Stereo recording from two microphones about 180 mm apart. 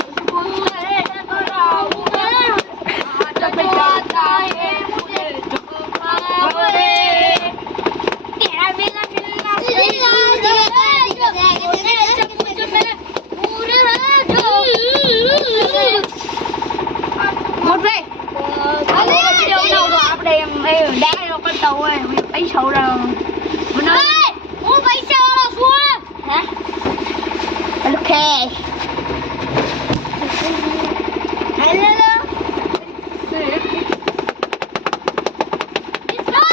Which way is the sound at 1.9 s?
10° right (ahead or behind).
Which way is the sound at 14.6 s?
35° left (ahead or behind).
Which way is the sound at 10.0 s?
35° left (ahead or behind).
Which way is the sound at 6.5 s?
10° right (ahead or behind).